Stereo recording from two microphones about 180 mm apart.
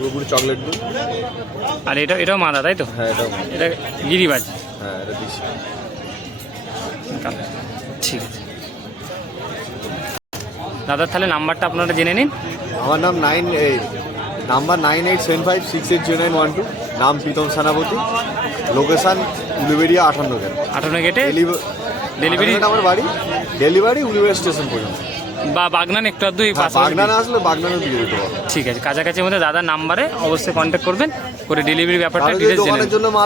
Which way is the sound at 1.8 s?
5° left (ahead or behind).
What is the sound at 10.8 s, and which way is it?
A man's voice, centre (ahead or behind).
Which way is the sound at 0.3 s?
25° left (ahead or behind).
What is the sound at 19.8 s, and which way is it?
A man's voice, 20° left (ahead or behind).